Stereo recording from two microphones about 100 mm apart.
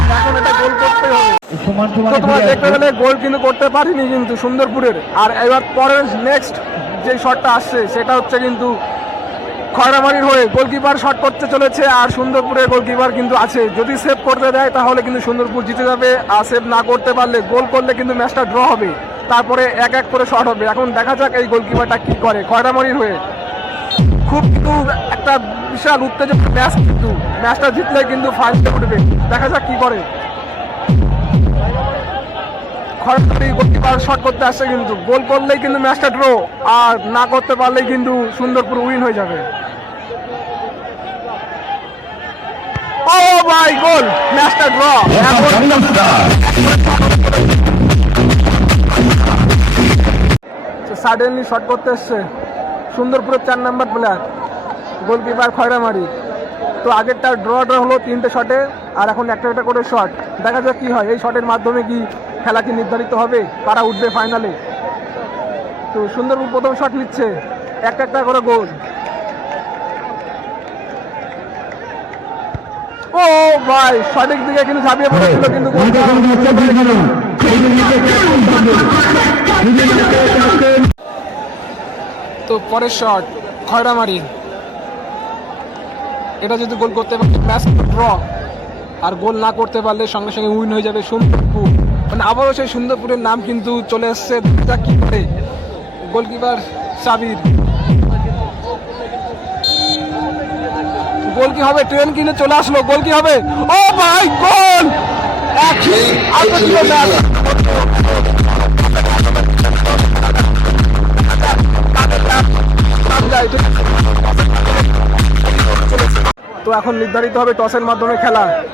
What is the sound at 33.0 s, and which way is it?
A man's voice, 10° left (ahead or behind).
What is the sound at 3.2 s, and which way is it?
Speech, 25° left (ahead or behind).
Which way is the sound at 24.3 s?
25° left (ahead or behind).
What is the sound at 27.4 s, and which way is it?
A man's voice, 5° left (ahead or behind).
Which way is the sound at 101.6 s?
20° left (ahead or behind).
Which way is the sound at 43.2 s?
15° left (ahead or behind).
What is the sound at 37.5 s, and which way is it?
A man's voice, 5° left (ahead or behind).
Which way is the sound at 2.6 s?
5° left (ahead or behind).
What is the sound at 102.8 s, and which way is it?
Speech, 5° left (ahead or behind).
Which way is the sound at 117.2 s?
10° left (ahead or behind).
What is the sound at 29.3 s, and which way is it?
A man's voice, 10° left (ahead or behind).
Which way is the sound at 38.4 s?
10° right (ahead or behind).